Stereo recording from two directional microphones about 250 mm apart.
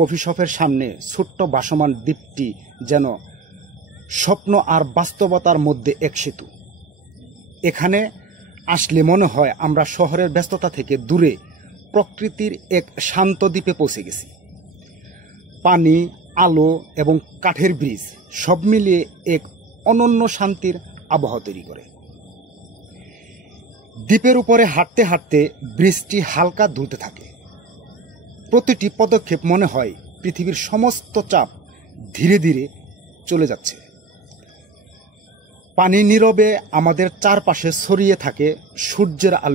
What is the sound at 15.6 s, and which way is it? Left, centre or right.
Speech, right.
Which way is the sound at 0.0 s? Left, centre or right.
Right.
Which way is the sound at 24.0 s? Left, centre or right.
Right.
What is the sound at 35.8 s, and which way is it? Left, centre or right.
A man's voice, right.